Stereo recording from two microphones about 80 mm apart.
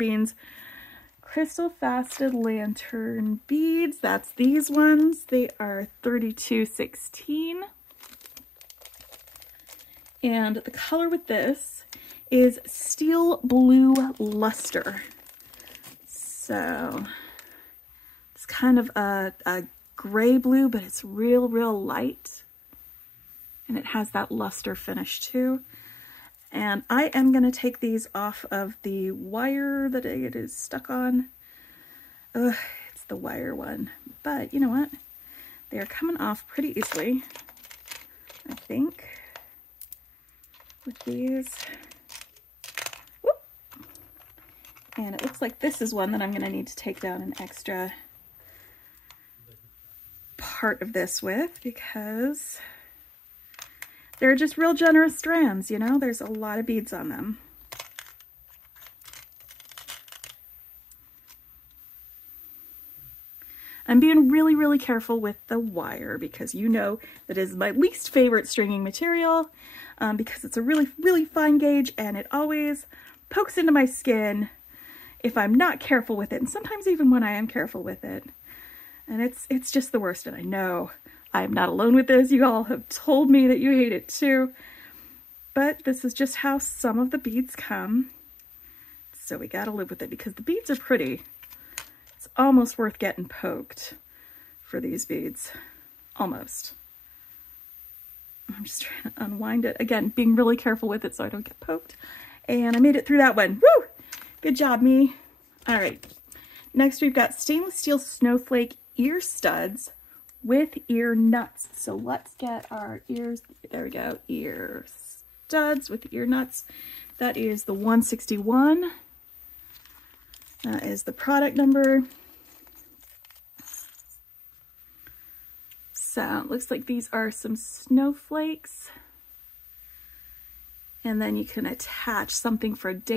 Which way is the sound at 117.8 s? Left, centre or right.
Left.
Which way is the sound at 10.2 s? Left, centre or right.
Left.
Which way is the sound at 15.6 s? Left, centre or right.
Left.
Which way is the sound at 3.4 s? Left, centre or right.
Left.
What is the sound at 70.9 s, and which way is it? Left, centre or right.
Speech, left.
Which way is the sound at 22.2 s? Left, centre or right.
Left.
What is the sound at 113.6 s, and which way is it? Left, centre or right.
Speech, left.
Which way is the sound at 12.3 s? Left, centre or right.
Left.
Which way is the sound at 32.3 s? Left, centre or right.
Left.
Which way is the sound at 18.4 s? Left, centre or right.
Left.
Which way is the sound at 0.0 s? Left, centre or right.
Centre.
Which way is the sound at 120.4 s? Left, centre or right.
Left.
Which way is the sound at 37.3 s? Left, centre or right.
Centre.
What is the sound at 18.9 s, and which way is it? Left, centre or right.
Speech, left.